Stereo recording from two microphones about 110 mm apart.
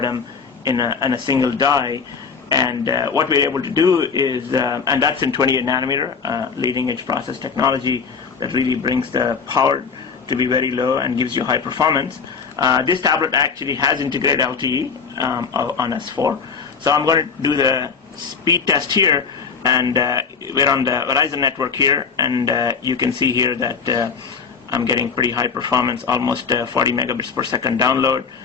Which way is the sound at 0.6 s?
30° right (ahead or behind).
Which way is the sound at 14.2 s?
35° right (ahead or behind).